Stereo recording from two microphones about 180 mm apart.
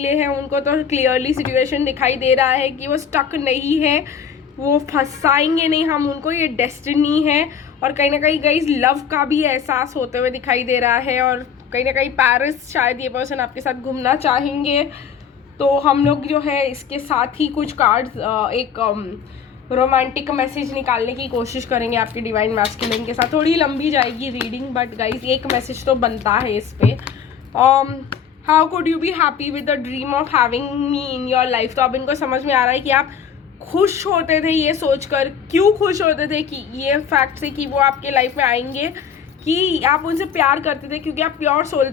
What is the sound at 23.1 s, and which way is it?
A woman's voice, 15° right (ahead or behind).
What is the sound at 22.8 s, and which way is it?
A woman's voice, centre (ahead or behind).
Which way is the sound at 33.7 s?
15° right (ahead or behind).